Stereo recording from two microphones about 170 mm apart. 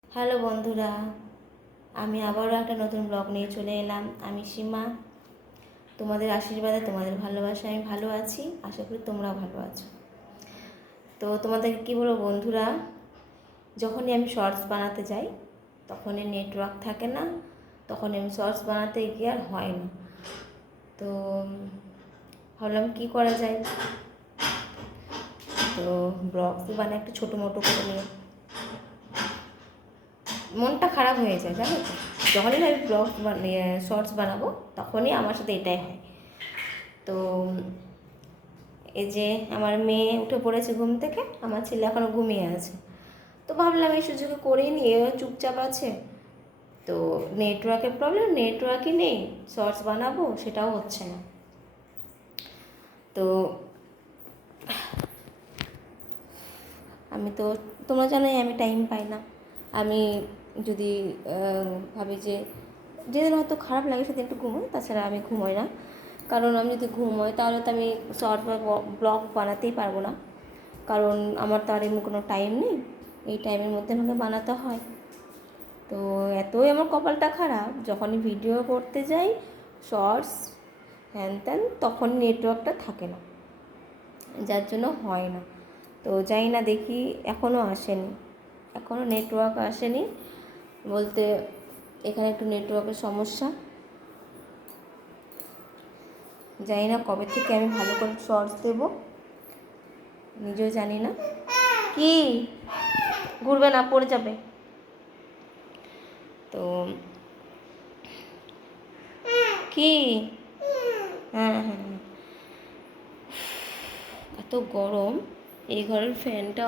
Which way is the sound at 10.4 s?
15° right (ahead or behind).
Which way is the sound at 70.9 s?
20° right (ahead or behind).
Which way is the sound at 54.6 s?
15° right (ahead or behind).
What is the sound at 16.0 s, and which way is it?
A woman's voice, 15° right (ahead or behind).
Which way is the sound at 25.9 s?
10° right (ahead or behind).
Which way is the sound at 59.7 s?
25° right (ahead or behind).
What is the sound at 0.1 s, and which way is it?
A woman's voice, 10° right (ahead or behind).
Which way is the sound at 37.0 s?
20° right (ahead or behind).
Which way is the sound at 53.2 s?
10° right (ahead or behind).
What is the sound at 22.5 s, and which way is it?
A woman's voice, 10° right (ahead or behind).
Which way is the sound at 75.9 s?
15° right (ahead or behind).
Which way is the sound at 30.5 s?
15° right (ahead or behind).